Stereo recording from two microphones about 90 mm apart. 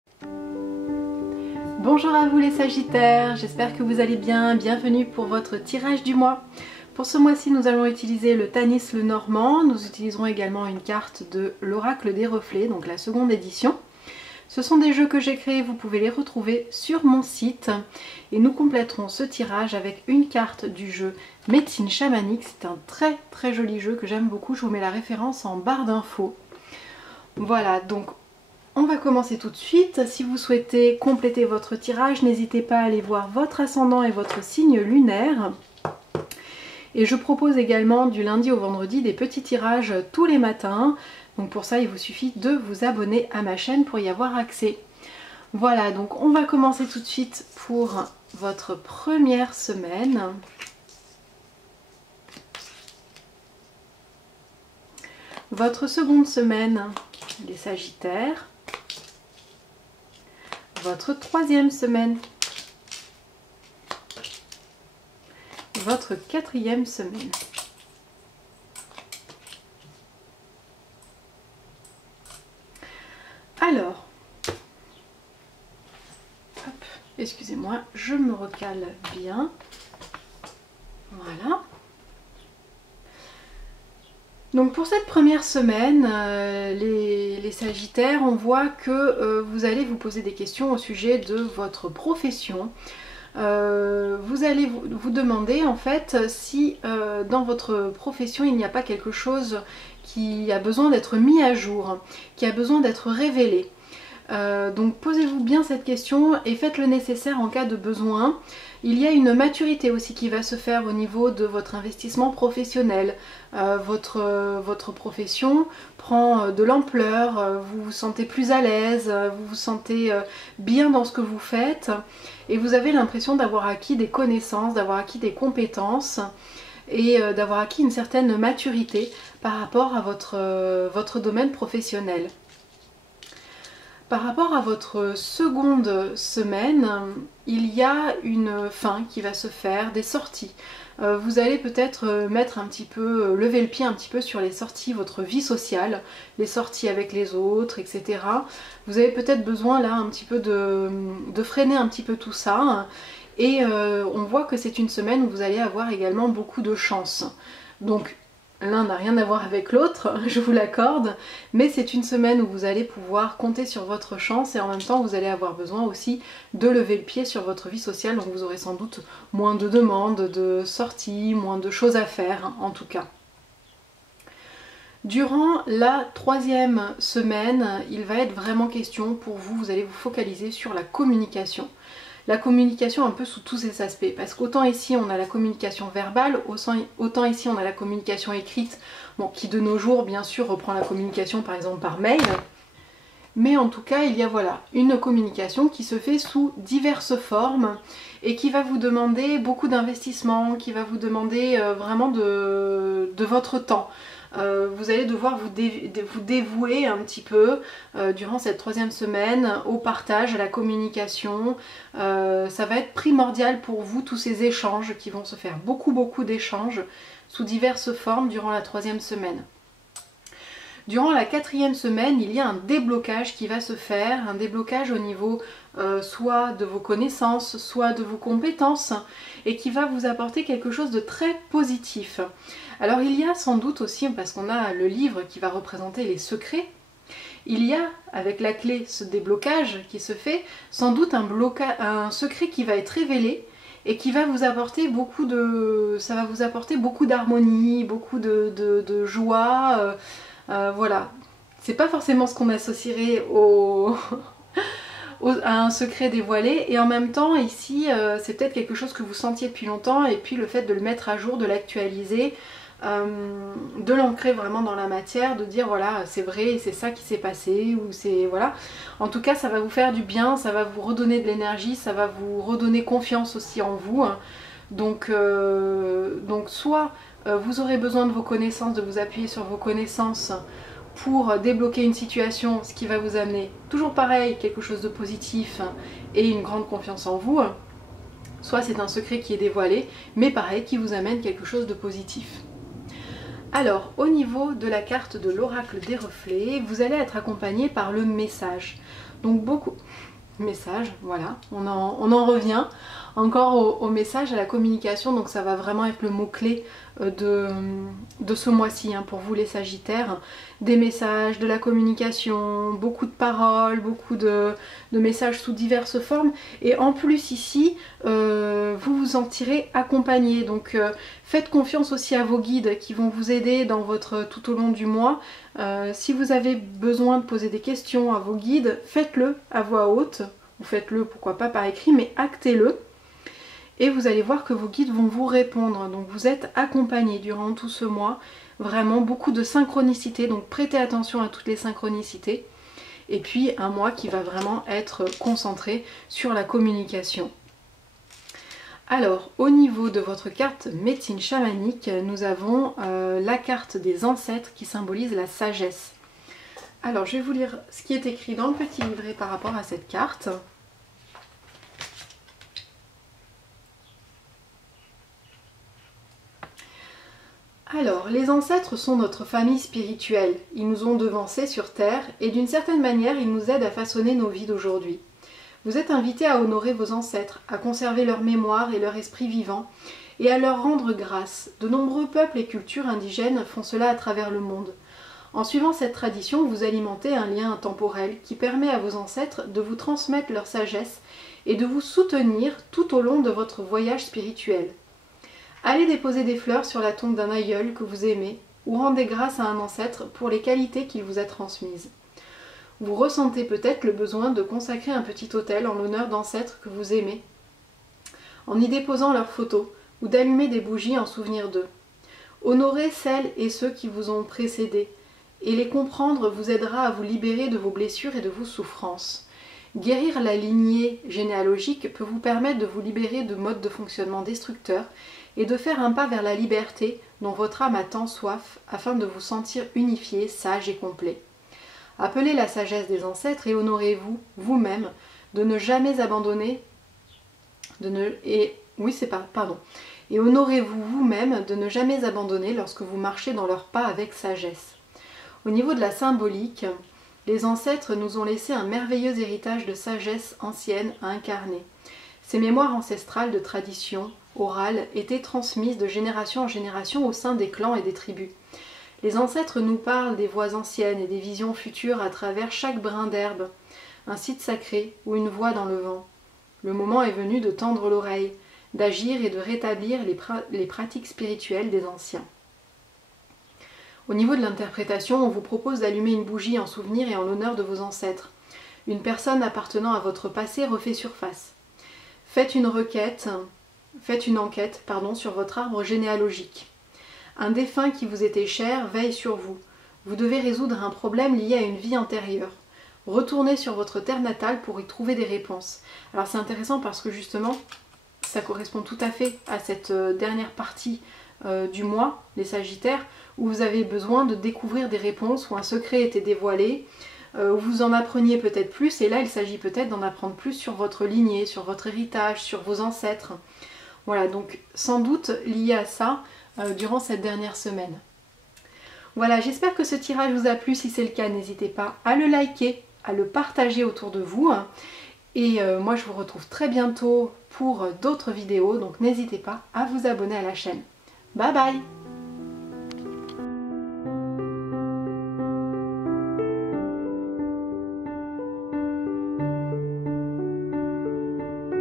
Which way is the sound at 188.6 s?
5° right (ahead or behind).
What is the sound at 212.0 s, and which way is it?
Speech, 10° right (ahead or behind).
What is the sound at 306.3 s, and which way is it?
Speech, 5° right (ahead or behind).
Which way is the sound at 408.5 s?
5° right (ahead or behind).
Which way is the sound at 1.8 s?
10° right (ahead or behind).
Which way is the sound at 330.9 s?
15° right (ahead or behind).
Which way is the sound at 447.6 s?
5° right (ahead or behind).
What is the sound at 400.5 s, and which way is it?
Speech, 5° right (ahead or behind).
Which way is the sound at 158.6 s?
5° right (ahead or behind).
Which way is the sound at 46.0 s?
25° right (ahead or behind).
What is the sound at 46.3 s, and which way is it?
Speech, 5° right (ahead or behind).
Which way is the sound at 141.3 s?
Centre (ahead or behind).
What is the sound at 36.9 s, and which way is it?
Speech, 5° right (ahead or behind).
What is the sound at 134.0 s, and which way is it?
Speech, 5° right (ahead or behind).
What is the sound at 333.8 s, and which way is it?
Speech, 5° right (ahead or behind).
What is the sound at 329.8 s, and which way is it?
Speech, 5° right (ahead or behind).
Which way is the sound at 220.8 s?
5° right (ahead or behind).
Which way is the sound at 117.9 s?
5° right (ahead or behind).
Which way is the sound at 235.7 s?
5° right (ahead or behind).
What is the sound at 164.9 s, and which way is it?
Speech, 5° right (ahead or behind).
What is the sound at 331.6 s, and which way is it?
Speech, 5° right (ahead or behind).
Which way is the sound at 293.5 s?
Centre (ahead or behind).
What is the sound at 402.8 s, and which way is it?
Speech, 5° right (ahead or behind).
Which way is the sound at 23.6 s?
5° right (ahead or behind).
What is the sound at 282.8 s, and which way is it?
Speech, 5° right (ahead or behind).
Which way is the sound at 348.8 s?
5° right (ahead or behind).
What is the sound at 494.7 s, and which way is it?
Speech, 5° right (ahead or behind).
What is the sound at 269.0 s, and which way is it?
Speech, 5° right (ahead or behind).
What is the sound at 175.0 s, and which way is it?
Speech, 5° right (ahead or behind).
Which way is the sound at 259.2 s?
5° right (ahead or behind).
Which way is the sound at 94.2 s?
5° right (ahead or behind).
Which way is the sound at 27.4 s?
10° right (ahead or behind).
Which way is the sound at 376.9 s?
5° right (ahead or behind).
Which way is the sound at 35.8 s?
Centre (ahead or behind).